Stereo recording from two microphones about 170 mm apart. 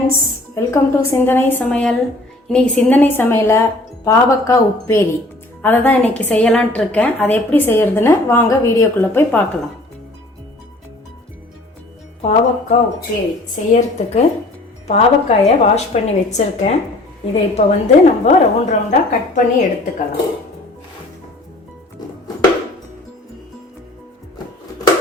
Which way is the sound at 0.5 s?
20° left (ahead or behind).